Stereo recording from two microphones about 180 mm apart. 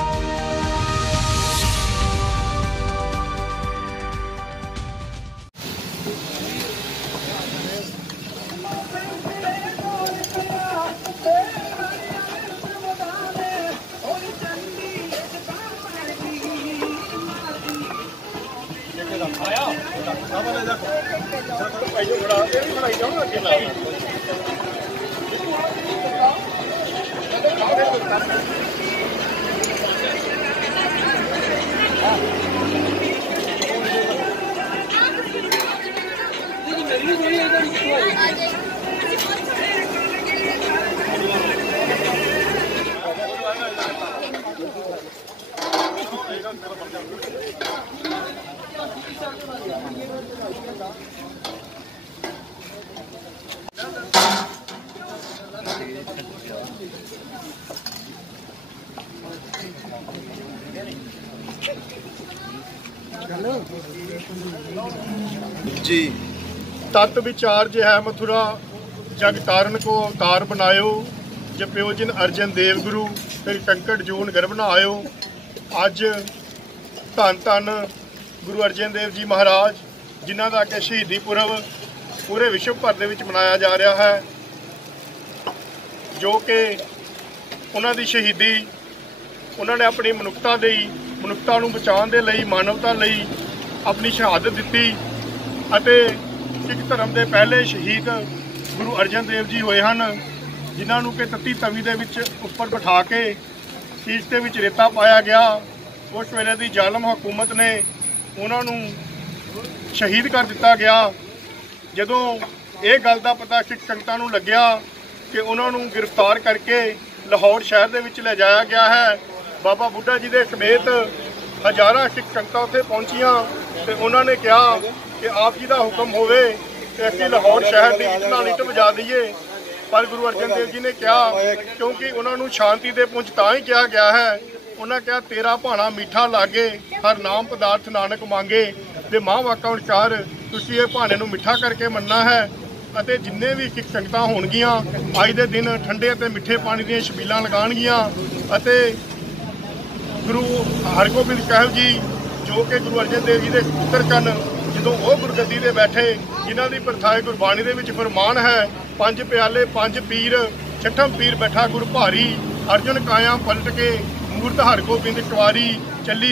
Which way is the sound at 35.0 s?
60° left (ahead or behind).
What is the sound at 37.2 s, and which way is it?
Chatter, 65° left (ahead or behind).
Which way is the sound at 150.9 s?
Centre (ahead or behind).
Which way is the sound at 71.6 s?
Centre (ahead or behind).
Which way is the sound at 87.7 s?
5° left (ahead or behind).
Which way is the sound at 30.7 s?
55° left (ahead or behind).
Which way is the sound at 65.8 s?
Centre (ahead or behind).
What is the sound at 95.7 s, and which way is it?
Speech, 5° left (ahead or behind).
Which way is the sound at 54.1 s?
Centre (ahead or behind).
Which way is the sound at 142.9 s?
Centre (ahead or behind).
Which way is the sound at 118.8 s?
5° left (ahead or behind).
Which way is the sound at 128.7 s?
5° left (ahead or behind).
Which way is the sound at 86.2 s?
10° left (ahead or behind).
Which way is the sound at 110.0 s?
5° left (ahead or behind).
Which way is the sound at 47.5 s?
Centre (ahead or behind).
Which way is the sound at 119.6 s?
5° left (ahead or behind).